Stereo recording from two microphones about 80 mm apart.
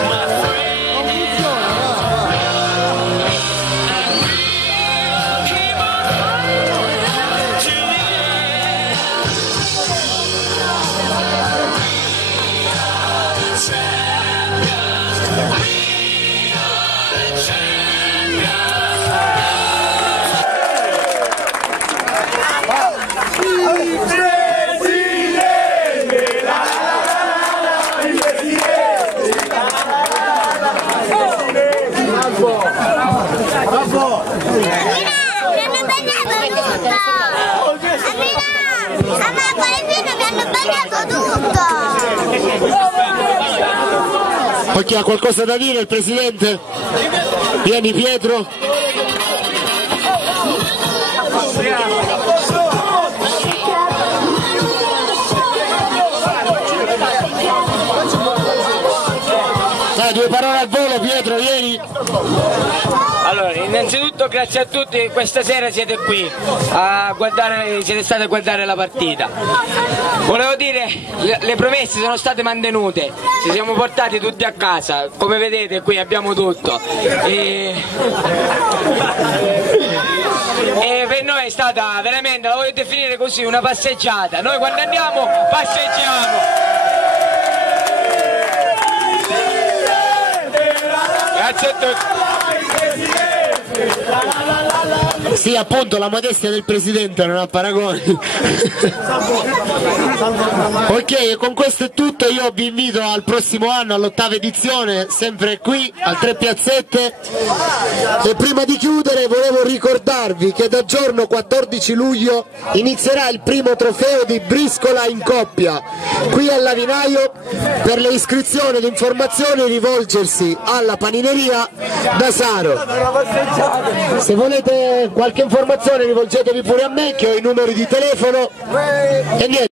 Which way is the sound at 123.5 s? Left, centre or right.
Left.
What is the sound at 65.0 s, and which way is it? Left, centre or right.
A man's voice, right.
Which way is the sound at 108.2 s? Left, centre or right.
Right.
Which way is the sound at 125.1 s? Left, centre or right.
Centre.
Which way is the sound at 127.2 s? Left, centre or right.
Right.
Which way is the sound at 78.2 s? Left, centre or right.
Right.